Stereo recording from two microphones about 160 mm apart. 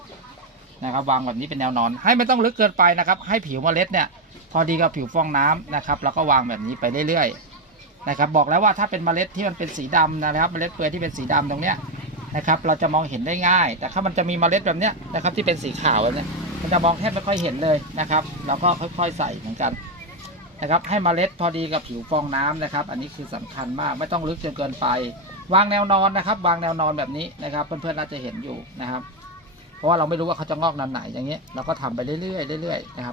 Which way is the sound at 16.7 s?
40° right (ahead or behind).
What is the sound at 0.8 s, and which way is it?
Speech, 45° right (ahead or behind).